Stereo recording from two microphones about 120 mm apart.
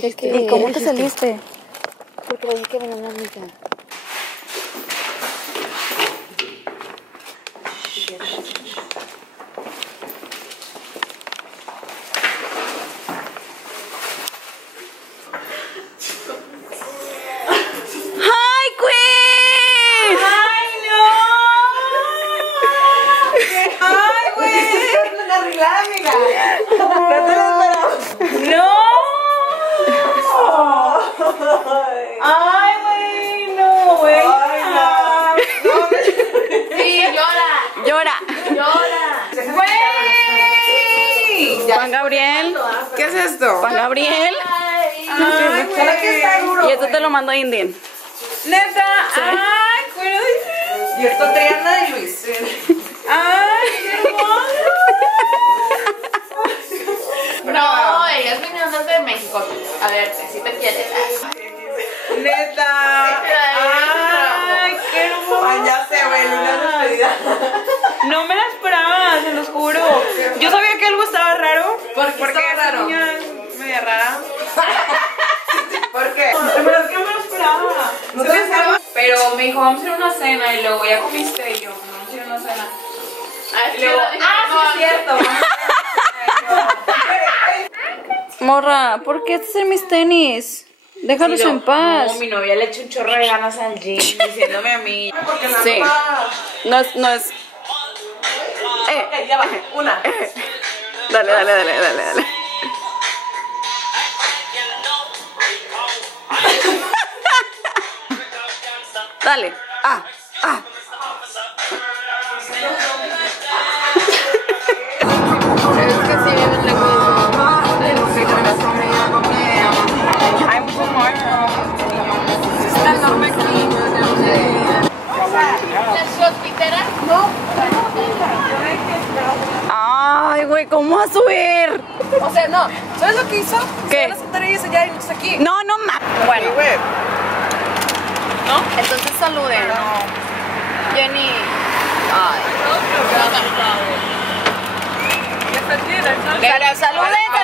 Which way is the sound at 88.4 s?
5° left (ahead or behind).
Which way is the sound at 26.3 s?
10° left (ahead or behind).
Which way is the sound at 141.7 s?
Centre (ahead or behind).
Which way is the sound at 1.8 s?
Centre (ahead or behind).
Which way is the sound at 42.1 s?
Centre (ahead or behind).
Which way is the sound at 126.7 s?
Centre (ahead or behind).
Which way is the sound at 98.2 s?
15° left (ahead or behind).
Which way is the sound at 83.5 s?
10° left (ahead or behind).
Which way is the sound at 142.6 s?
10° left (ahead or behind).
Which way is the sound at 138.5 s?
Centre (ahead or behind).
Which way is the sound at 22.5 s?
Centre (ahead or behind).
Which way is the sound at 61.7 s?
5° left (ahead or behind).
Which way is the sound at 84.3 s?
Centre (ahead or behind).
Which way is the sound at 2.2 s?
20° left (ahead or behind).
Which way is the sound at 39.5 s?
Centre (ahead or behind).